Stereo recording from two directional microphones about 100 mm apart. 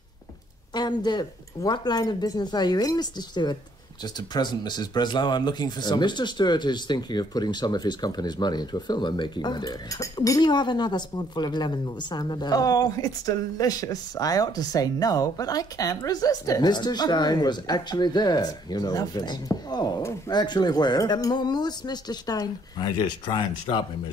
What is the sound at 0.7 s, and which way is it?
Speech, 45° left (ahead or behind).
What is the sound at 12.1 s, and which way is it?
Speech, 45° left (ahead or behind).